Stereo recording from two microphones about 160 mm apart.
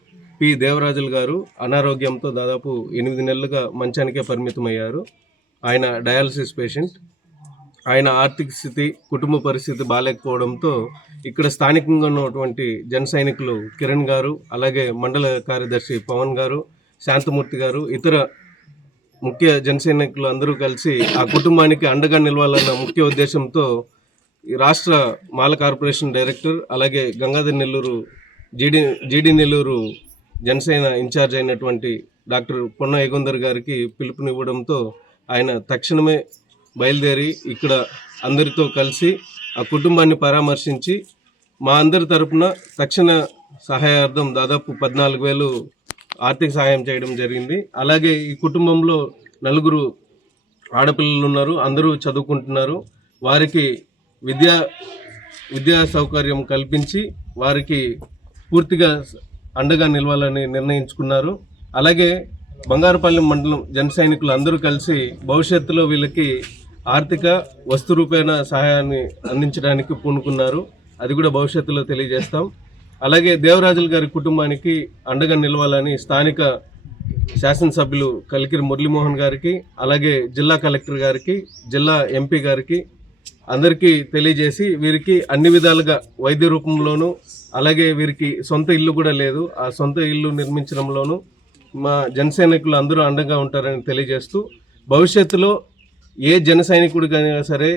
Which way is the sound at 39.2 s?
5° left (ahead or behind).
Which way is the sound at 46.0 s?
40° left (ahead or behind).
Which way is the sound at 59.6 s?
30° left (ahead or behind).